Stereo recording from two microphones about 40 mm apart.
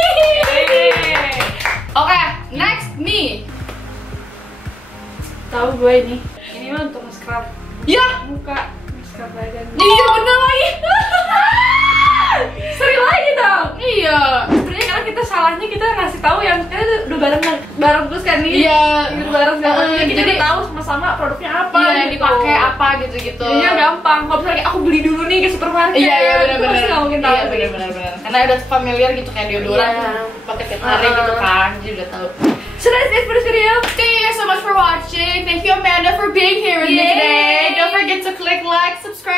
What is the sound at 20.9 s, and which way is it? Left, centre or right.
A woman's voice, centre.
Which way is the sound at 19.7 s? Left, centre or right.
Centre.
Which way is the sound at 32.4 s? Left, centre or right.
Centre.